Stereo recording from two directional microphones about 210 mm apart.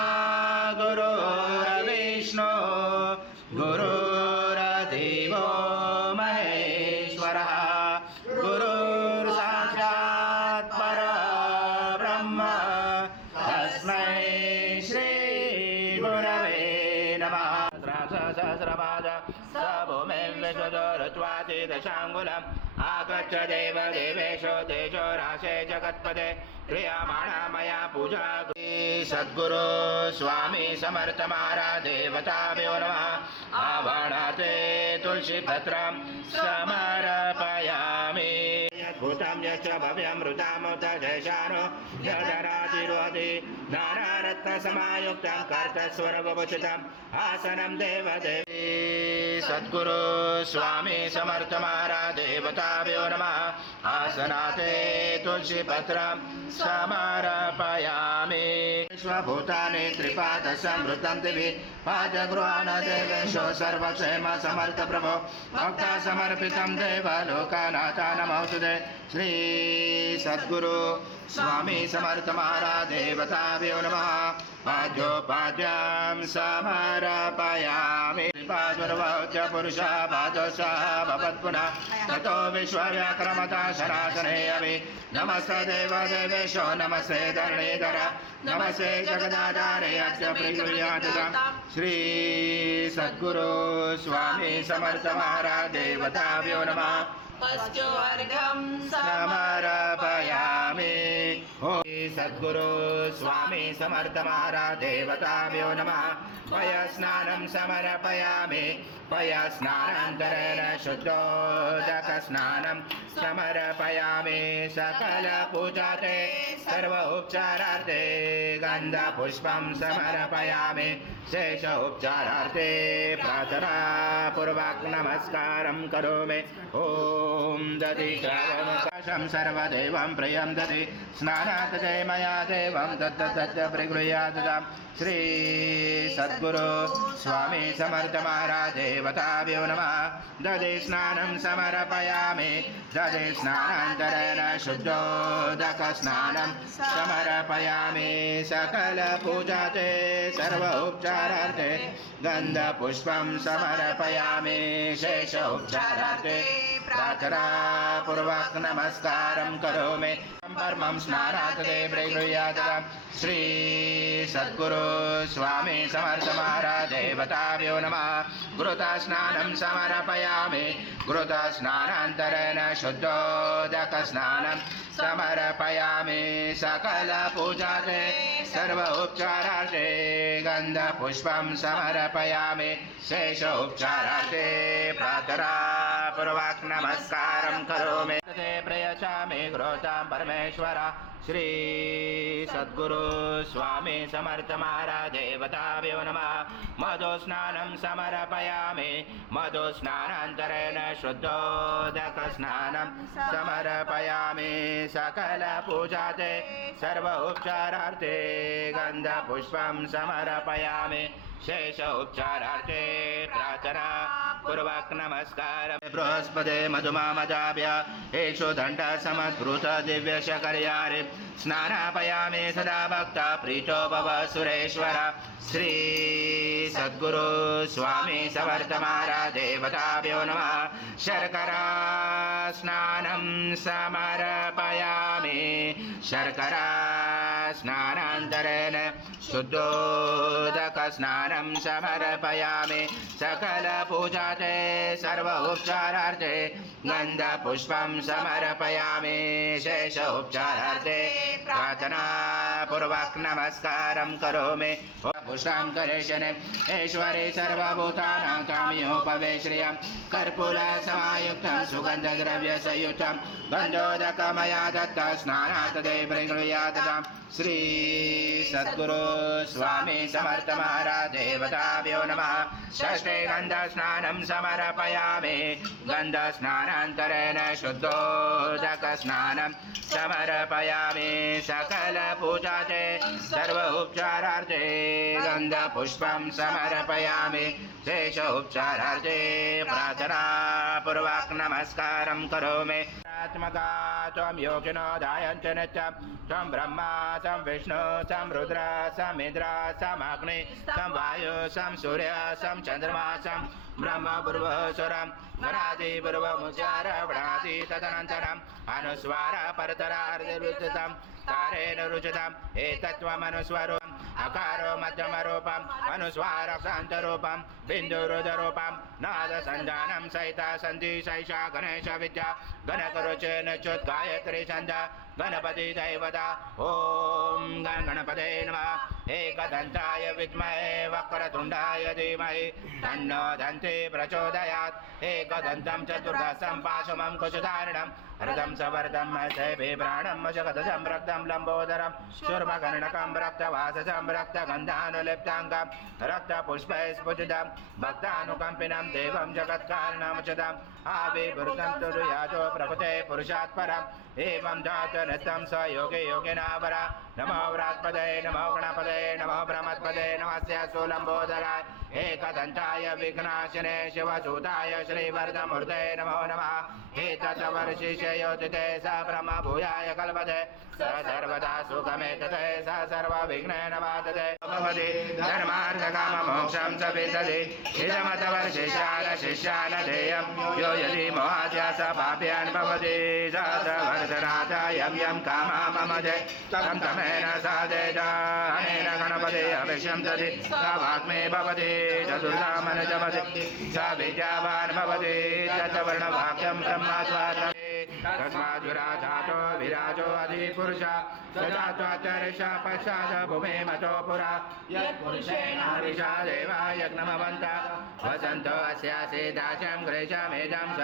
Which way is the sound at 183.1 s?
25° right (ahead or behind).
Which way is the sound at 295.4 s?
55° right (ahead or behind).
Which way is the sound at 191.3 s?
55° right (ahead or behind).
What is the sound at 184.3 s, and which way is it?
Mantra, 15° right (ahead or behind).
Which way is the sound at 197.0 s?
50° right (ahead or behind).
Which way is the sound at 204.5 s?
60° right (ahead or behind).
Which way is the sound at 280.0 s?
10° right (ahead or behind).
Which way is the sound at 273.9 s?
10° right (ahead or behind).